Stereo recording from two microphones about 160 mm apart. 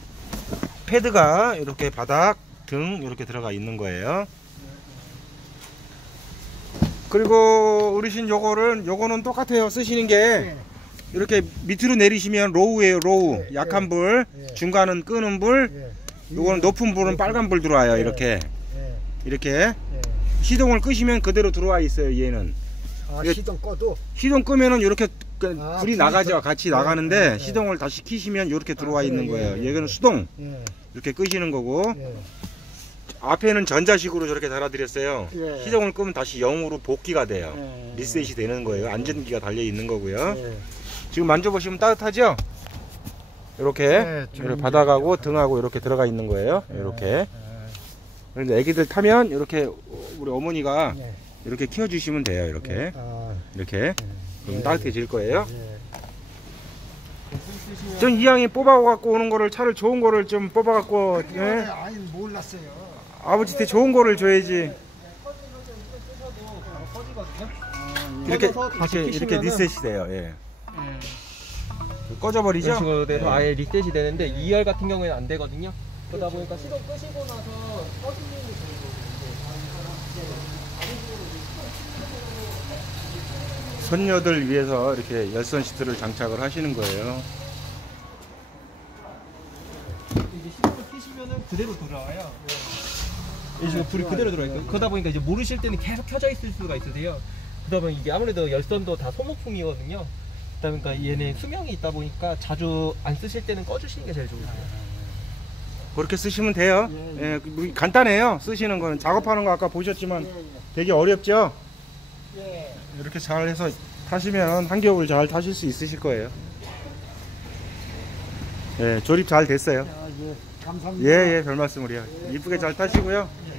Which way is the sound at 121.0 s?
15° left (ahead or behind).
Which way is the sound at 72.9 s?
50° right (ahead or behind).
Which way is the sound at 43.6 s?
5° right (ahead or behind).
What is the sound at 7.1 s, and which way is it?
Speech, 15° left (ahead or behind).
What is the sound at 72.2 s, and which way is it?
Speech, 20° left (ahead or behind).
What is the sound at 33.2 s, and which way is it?
Speech, 5° left (ahead or behind).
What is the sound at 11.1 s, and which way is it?
Speech, 5° left (ahead or behind).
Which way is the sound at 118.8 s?
30° left (ahead or behind).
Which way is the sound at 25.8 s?
20° right (ahead or behind).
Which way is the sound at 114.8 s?
40° left (ahead or behind).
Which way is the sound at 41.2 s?
5° left (ahead or behind).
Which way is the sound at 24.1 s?
10° left (ahead or behind).